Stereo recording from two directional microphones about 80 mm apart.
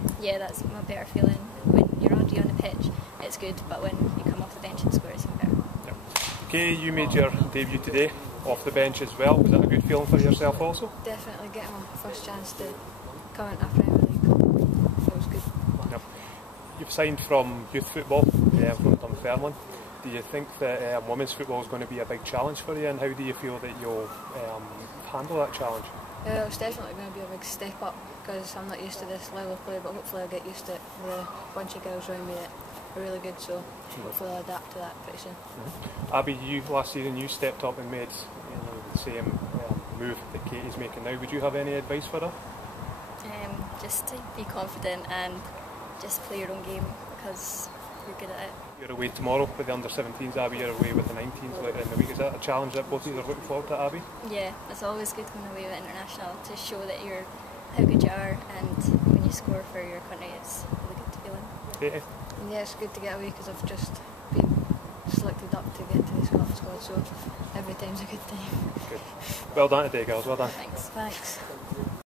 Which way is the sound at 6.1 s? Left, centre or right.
Right.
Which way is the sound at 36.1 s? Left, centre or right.
Right.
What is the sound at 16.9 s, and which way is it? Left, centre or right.
Speech, right.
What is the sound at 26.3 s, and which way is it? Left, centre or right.
Speech, centre.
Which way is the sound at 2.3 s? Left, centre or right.
Centre.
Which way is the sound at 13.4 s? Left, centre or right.
Centre.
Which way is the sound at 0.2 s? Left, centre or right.
Centre.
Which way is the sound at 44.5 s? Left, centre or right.
Centre.